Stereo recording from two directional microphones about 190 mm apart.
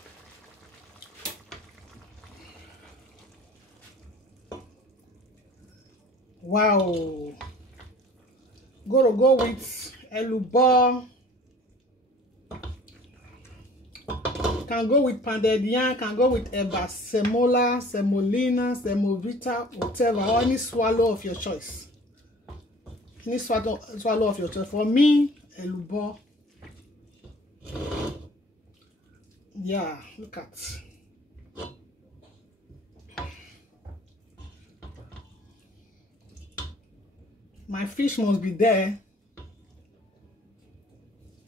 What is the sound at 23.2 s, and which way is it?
Speech, 45° left (ahead or behind).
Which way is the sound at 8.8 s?
50° left (ahead or behind).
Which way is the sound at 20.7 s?
45° left (ahead or behind).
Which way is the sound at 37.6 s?
45° left (ahead or behind).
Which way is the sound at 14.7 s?
50° left (ahead or behind).